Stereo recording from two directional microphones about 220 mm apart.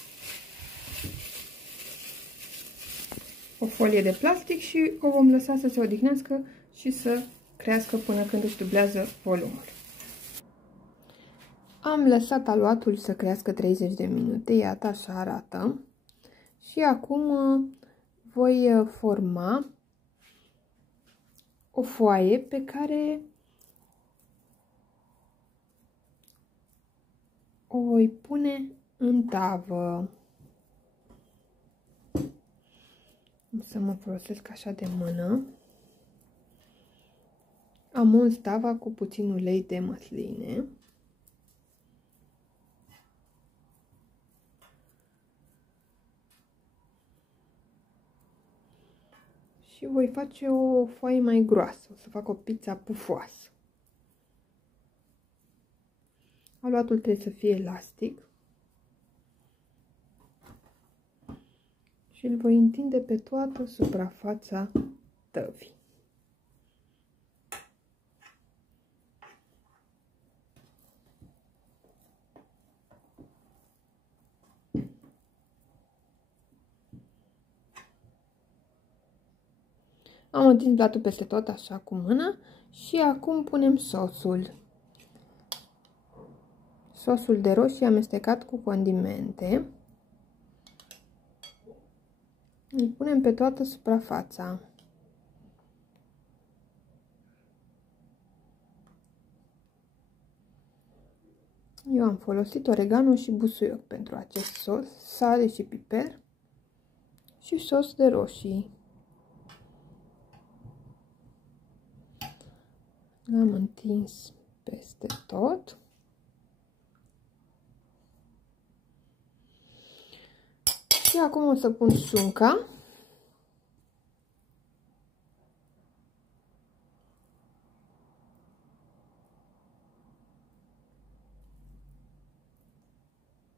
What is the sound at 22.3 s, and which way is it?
Speech, 5° left (ahead or behind).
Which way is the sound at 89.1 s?
15° left (ahead or behind).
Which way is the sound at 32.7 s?
10° right (ahead or behind).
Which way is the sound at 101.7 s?
15° left (ahead or behind).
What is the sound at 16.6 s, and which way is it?
A woman's voice, 15° left (ahead or behind).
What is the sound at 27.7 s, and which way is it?
Speech, 5° left (ahead or behind).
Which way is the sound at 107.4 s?
20° left (ahead or behind).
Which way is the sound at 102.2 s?
15° left (ahead or behind).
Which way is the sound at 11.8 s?
20° left (ahead or behind).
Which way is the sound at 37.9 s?
5° right (ahead or behind).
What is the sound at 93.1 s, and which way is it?
Speech, 10° left (ahead or behind).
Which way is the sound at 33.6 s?
10° right (ahead or behind).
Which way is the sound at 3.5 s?
40° right (ahead or behind).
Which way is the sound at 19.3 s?
5° right (ahead or behind).